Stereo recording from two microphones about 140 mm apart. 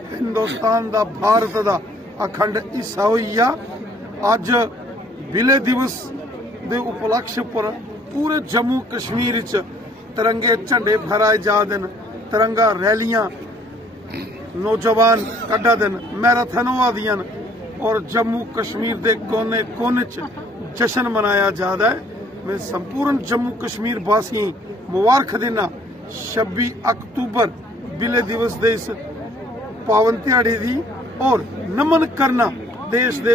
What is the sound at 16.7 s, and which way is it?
A man's voice, 25° right (ahead or behind).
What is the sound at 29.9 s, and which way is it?
A man's voice, 25° right (ahead or behind).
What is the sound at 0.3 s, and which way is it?
A man's voice, 25° right (ahead or behind).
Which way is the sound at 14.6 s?
20° right (ahead or behind).